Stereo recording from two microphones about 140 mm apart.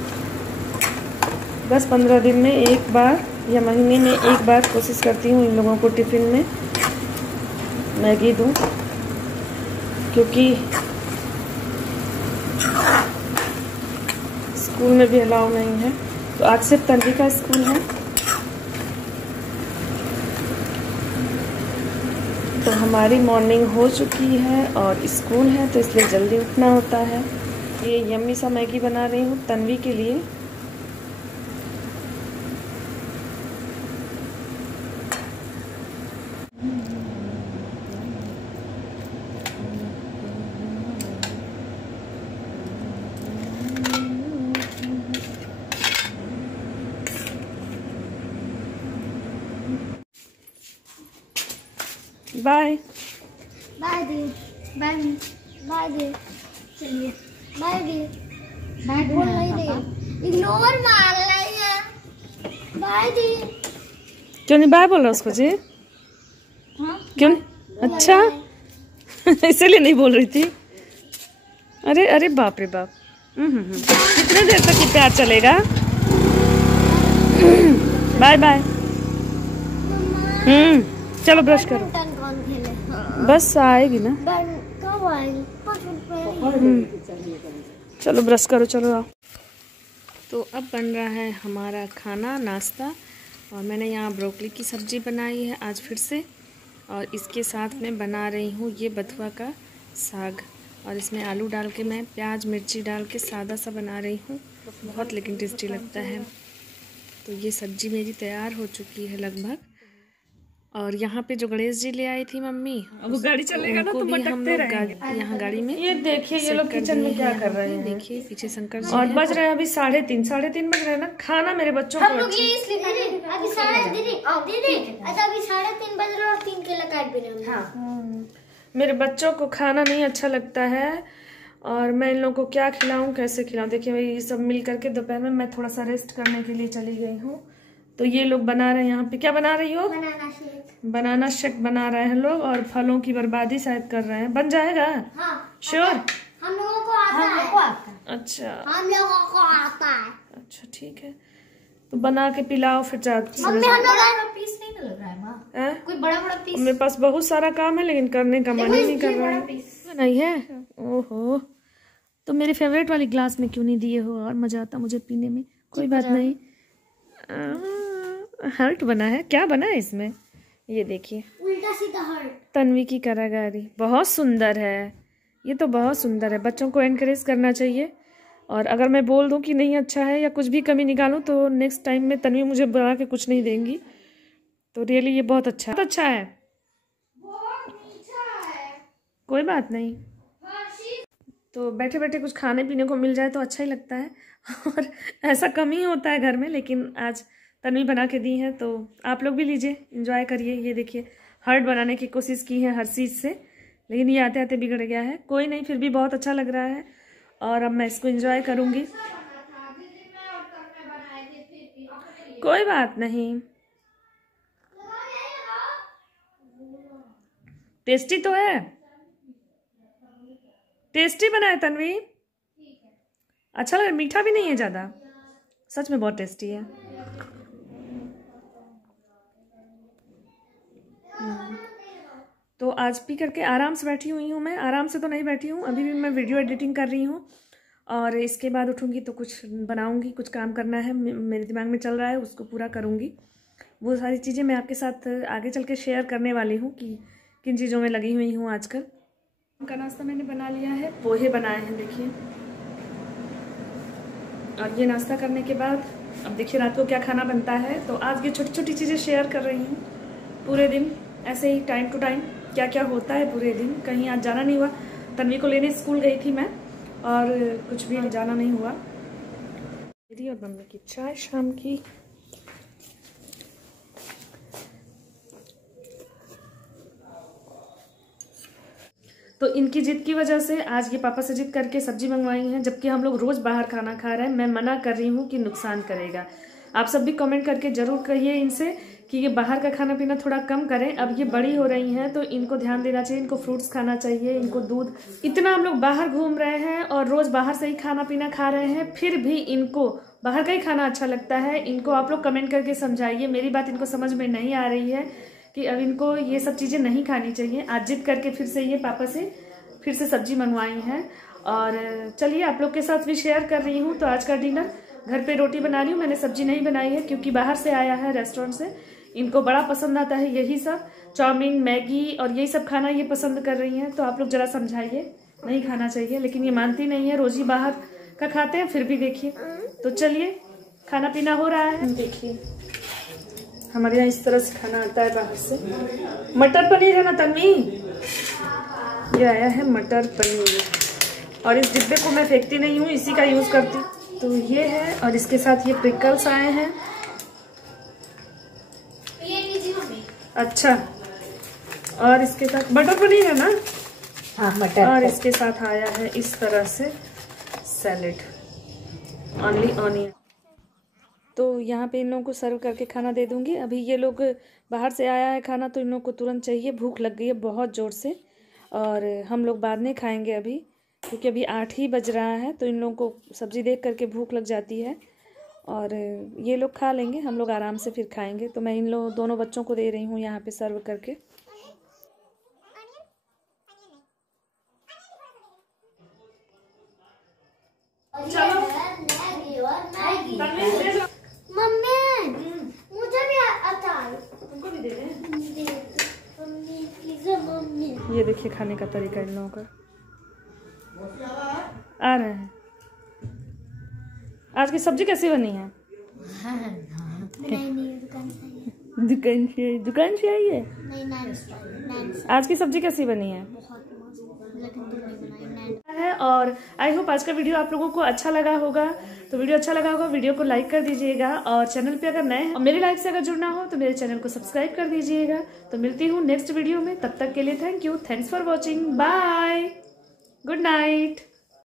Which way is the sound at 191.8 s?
10° right (ahead or behind).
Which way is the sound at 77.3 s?
5° left (ahead or behind).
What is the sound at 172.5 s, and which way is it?
A woman's voice, centre (ahead or behind).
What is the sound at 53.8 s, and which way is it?
A child's voice, 20° right (ahead or behind).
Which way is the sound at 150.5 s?
Centre (ahead or behind).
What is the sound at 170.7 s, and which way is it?
A woman's voice, centre (ahead or behind).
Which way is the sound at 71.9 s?
Centre (ahead or behind).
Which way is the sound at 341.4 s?
15° right (ahead or behind).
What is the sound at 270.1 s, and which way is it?
Speech, 5° left (ahead or behind).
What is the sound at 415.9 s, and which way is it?
A woman's voice, 5° right (ahead or behind).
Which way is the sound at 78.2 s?
5° left (ahead or behind).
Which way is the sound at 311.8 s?
5° right (ahead or behind).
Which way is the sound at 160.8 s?
10° right (ahead or behind).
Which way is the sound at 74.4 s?
5° right (ahead or behind).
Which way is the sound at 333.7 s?
15° right (ahead or behind).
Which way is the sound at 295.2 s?
Centre (ahead or behind).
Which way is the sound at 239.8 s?
5° left (ahead or behind).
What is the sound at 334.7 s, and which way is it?
A woman's voice, 35° right (ahead or behind).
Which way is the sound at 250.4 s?
Centre (ahead or behind).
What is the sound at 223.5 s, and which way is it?
Speech, centre (ahead or behind).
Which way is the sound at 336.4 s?
25° right (ahead or behind).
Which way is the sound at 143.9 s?
5° right (ahead or behind).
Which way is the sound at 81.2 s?
10° right (ahead or behind).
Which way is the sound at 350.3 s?
15° right (ahead or behind).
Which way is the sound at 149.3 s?
80° right.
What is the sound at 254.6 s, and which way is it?
Speech, centre (ahead or behind).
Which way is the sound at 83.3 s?
Centre (ahead or behind).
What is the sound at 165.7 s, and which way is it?
A woman's voice, 25° right (ahead or behind).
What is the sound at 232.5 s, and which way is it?
Speech, 5° left (ahead or behind).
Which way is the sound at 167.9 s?
15° right (ahead or behind).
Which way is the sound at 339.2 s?
10° right (ahead or behind).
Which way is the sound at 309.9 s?
10° right (ahead or behind).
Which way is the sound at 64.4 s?
Centre (ahead or behind).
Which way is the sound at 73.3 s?
5° right (ahead or behind).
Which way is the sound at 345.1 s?
Centre (ahead or behind).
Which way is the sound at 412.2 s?
15° right (ahead or behind).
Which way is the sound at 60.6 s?
55° right (ahead or behind).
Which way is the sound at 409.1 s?
15° right (ahead or behind).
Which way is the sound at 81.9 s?
15° left (ahead or behind).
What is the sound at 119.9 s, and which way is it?
Speech, 10° left (ahead or behind).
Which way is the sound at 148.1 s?
5° right (ahead or behind).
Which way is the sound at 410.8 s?
30° left (ahead or behind).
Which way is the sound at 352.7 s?
5° left (ahead or behind).